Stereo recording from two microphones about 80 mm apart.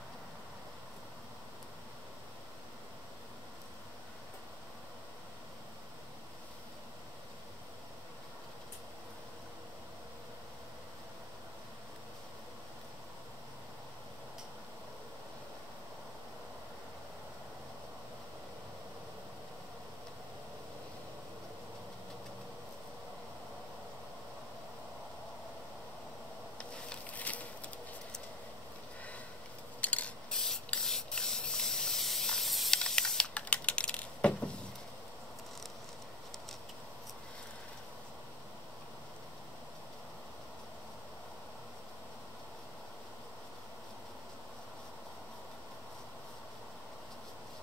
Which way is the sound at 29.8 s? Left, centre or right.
Centre.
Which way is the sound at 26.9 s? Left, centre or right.
Centre.